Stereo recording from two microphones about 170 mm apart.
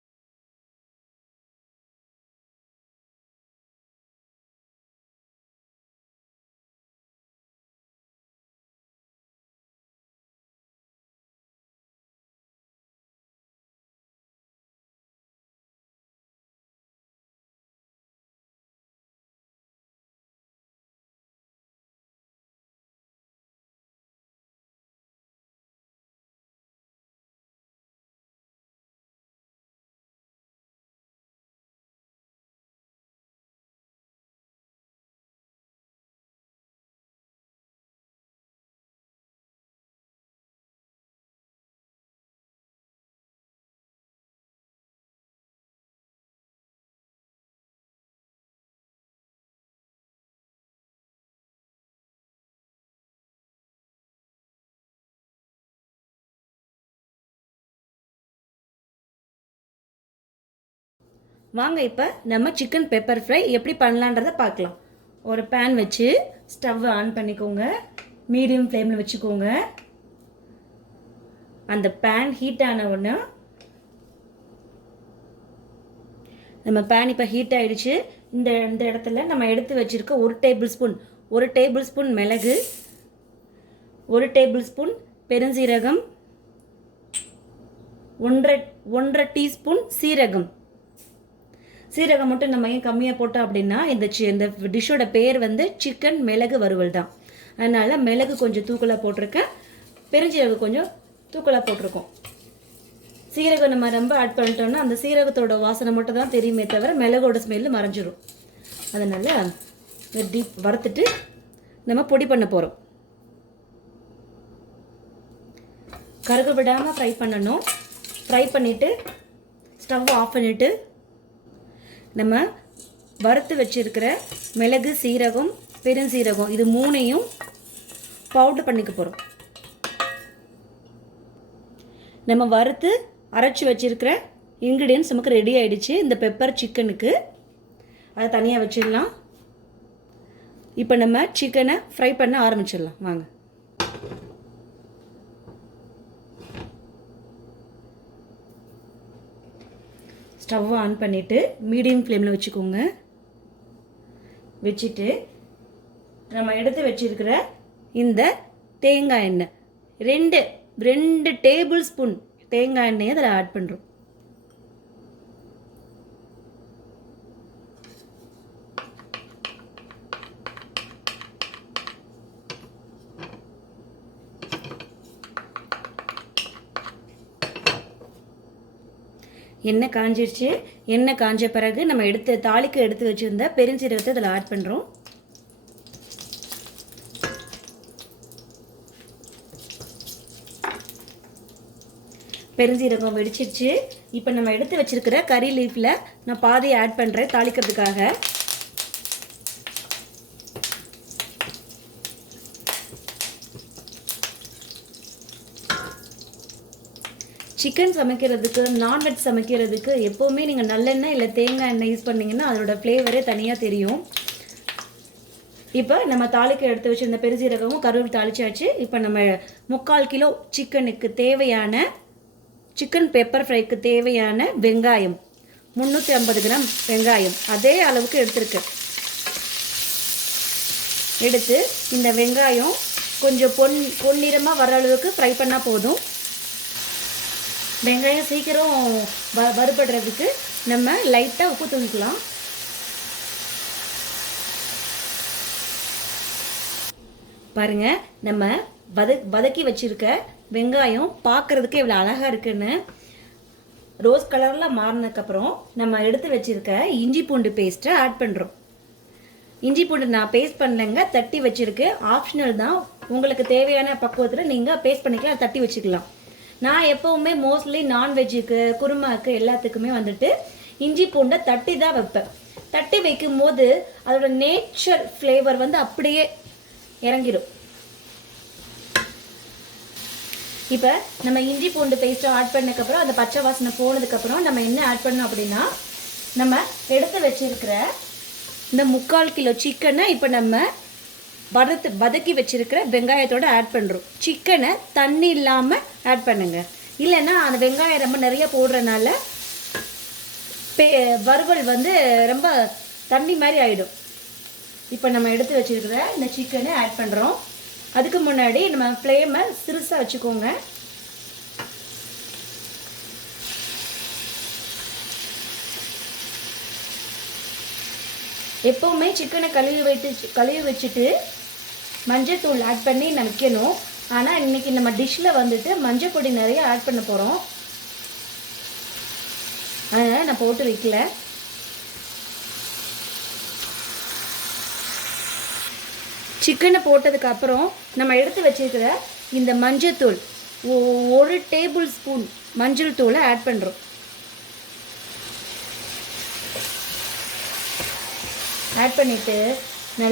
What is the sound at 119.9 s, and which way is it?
Speech, 70° right (ahead or behind).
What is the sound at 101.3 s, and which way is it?
Stir, 80° right.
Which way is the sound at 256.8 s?
70° right (ahead or behind).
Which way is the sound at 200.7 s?
20° right (ahead or behind).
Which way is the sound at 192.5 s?
65° right (ahead or behind).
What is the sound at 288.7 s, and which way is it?
Speech, 55° right (ahead or behind).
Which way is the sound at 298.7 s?
80° right.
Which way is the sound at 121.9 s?
60° right (ahead or behind).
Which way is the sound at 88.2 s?
75° right (ahead or behind).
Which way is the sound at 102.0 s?
70° right (ahead or behind).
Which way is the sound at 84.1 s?
75° right (ahead or behind).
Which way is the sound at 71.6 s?
65° right (ahead or behind).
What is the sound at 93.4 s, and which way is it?
A woman's voice, 75° right (ahead or behind).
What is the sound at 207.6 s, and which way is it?
Speech, 65° right (ahead or behind).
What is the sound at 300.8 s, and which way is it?
A woman's voice, 70° right (ahead or behind).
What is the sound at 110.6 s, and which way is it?
A woman's voice, 75° right (ahead or behind).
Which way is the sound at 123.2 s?
65° right (ahead or behind).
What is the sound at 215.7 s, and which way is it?
A woman's voice, 75° right (ahead or behind).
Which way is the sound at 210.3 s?
70° right (ahead or behind).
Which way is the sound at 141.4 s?
60° right (ahead or behind).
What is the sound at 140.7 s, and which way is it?
Speech, 40° right (ahead or behind).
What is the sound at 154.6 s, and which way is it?
A woman's voice, 70° right (ahead or behind).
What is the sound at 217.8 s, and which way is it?
Speech, 70° right (ahead or behind).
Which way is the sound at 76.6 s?
45° right (ahead or behind).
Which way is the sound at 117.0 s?
80° right.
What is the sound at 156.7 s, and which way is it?
A woman's voice, 65° right (ahead or behind).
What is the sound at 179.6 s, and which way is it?
Speech, 60° right (ahead or behind).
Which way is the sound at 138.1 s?
65° right (ahead or behind).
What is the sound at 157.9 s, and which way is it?
A woman's voice, 60° right (ahead or behind).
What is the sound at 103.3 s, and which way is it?
A woman's voice, 75° right (ahead or behind).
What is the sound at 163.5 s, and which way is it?
Speech, 70° right (ahead or behind).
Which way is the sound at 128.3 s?
55° right (ahead or behind).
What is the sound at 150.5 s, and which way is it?
A woman's voice, 65° right (ahead or behind).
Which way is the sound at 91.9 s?
70° right (ahead or behind).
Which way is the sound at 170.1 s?
30° right (ahead or behind).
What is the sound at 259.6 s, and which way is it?
A woman's voice, 70° right (ahead or behind).